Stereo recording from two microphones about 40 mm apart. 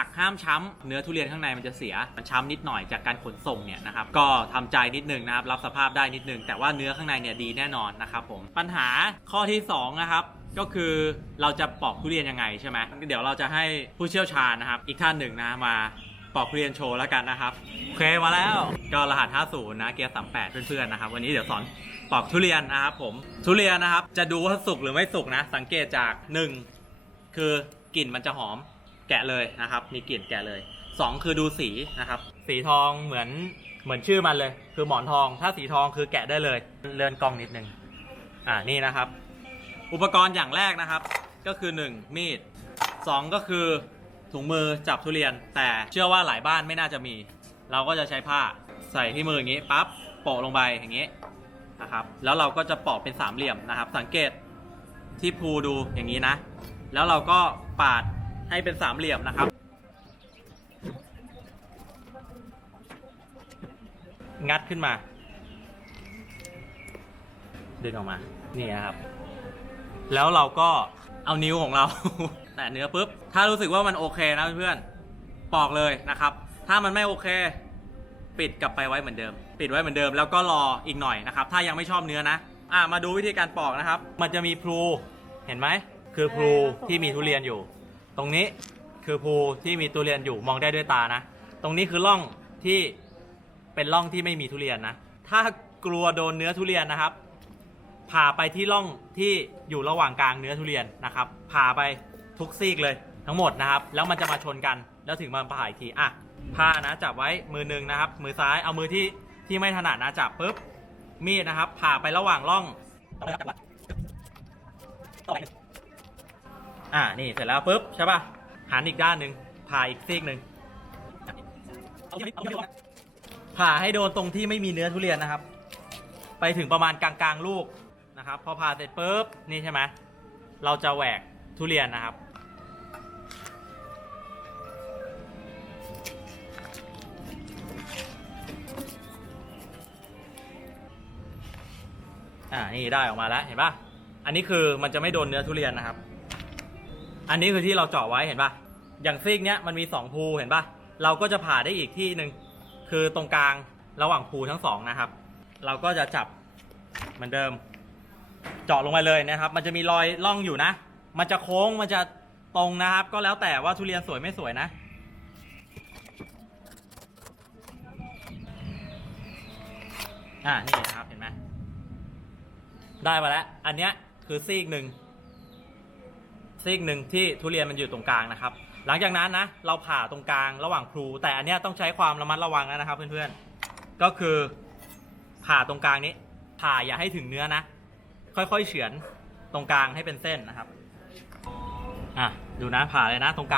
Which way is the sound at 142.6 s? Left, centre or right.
Right.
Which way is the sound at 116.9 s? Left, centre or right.
Right.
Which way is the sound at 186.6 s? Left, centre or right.
Right.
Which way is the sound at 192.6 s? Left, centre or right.
Right.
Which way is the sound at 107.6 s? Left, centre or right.
Right.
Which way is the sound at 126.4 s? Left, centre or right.
Right.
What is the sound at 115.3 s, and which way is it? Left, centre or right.
A man's voice, right.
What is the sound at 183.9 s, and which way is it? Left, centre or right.
A man's voice, right.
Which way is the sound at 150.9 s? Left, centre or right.
Right.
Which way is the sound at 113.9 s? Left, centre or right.
Centre.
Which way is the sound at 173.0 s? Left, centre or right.
Right.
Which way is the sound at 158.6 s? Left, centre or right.
Right.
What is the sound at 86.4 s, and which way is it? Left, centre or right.
A man's voice, right.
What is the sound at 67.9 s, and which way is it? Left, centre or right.
Speech, right.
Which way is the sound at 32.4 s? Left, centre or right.
Right.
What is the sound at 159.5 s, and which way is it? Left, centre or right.
A man's voice, right.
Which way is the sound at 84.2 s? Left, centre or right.
Right.